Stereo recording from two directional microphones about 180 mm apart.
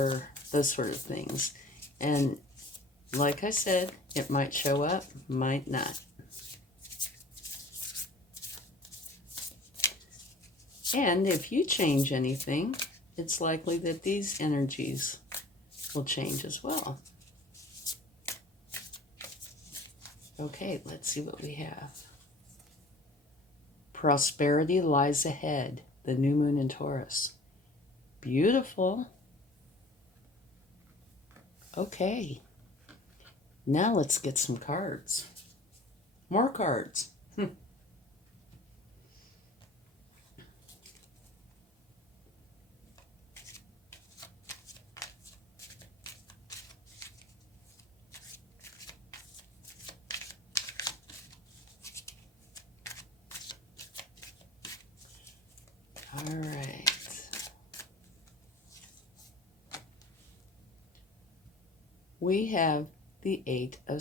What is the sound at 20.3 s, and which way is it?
Speech, 50° left (ahead or behind).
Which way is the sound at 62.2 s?
50° left (ahead or behind).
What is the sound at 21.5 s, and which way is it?
Speech, 50° left (ahead or behind).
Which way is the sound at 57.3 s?
15° left (ahead or behind).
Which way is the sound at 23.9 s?
50° left (ahead or behind).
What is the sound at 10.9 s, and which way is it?
Speech, 50° left (ahead or behind).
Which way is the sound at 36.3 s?
40° left (ahead or behind).